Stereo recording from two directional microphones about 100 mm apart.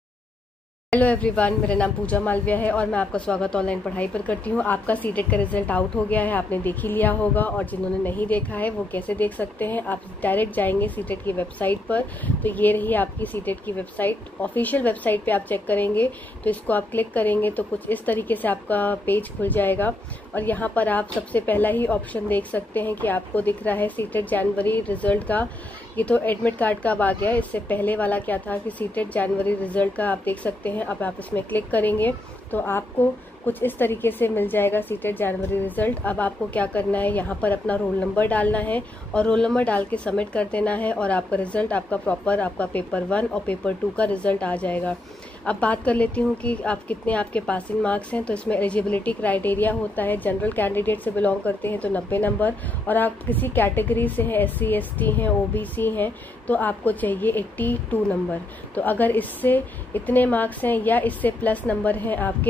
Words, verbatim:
Hello everyone, मेरा नाम पूजा मालविया है और मैं आपका स्वागत ऑनलाइन पढ़ाई पर करती हूँ। आपका सीटेट का रिजल्ट आउट हो गया है, आपने देख ही लिया होगा, और जिन्होंने नहीं देखा है वो कैसे देख सकते हैं, आप डायरेक्ट जाएंगे सीटेट की वेबसाइट पर। तो ये रही आपकी सीटेट की वेबसाइट, ऑफिशियल वेबसाइट पे आप चेक करेंगे तो इसको आप क्लिक करेंगे तो कुछ इस तरीके से आपका पेज खुल जाएगा। और यहाँ पर आप सबसे पहला ही ऑप्शन देख सकते हैं कि आपको दिख रहा है सीटेट जनवरी रिजल्ट का। ये तो एडमिट कार्ड का अब आ गया, इससे पहले वाला क्या था कि सीटेट जनवरी रिजल्ट का आप देख सकते हैं। अब आप इसमें क्लिक करेंगे तो आपको कुछ इस तरीके से मिल जाएगा सीटेट जनवरी रिजल्ट। अब आपको क्या करना है, यहाँ पर अपना रोल नंबर डालना है और रोल नंबर डाल के सबमिट कर देना है और आपका रिजल्ट, आपका प्रॉपर आपका पेपर वन और पेपर टू का रिजल्ट आ जाएगा। अब बात कर लेती हूँ कि आप कितने आपके पासिंग मार्क्स हैं। तो इसमें एलिजिबिलिटी क्राइटेरिया होता है, जनरल कैंडिडेट से बिलोंग करते हैं तो नब्बे नंबर, और आप किसी कैटेगरी से हैं, एस सी एस टी हैं, ओ बी सी हैं, तो आपको चाहिए बयासी नंबर। तो अगर इससे इतने मार्क्स हैं या इससे प्लस नंबर हैं आपके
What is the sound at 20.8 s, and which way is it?
A woman's voice, 15° left (ahead or behind).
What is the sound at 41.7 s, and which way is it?
A woman's voice, 15° left (ahead or behind).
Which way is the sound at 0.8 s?
15° left (ahead or behind).